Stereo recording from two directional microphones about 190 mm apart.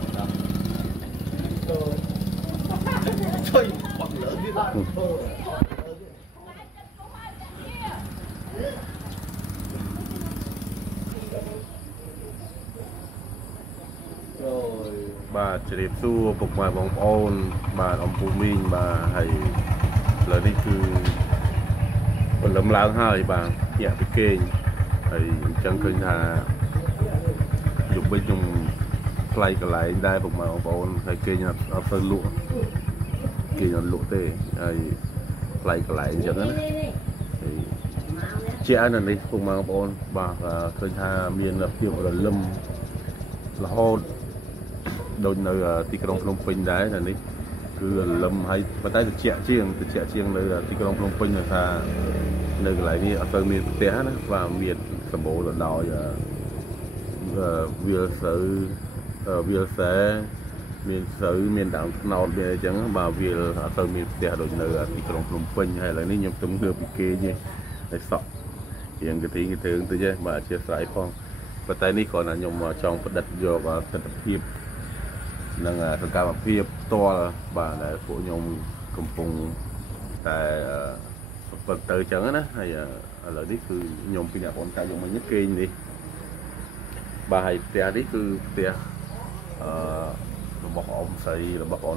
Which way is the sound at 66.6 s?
15° left (ahead or behind).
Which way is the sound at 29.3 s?
15° left (ahead or behind).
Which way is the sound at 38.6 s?
15° left (ahead or behind).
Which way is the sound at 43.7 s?
20° left (ahead or behind).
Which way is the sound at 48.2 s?
20° left (ahead or behind).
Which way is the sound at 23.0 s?
10° left (ahead or behind).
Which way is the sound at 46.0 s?
15° left (ahead or behind).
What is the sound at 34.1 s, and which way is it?
Speech, 15° left (ahead or behind).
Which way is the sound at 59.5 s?
20° left (ahead or behind).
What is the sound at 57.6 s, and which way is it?
Speech, 15° left (ahead or behind).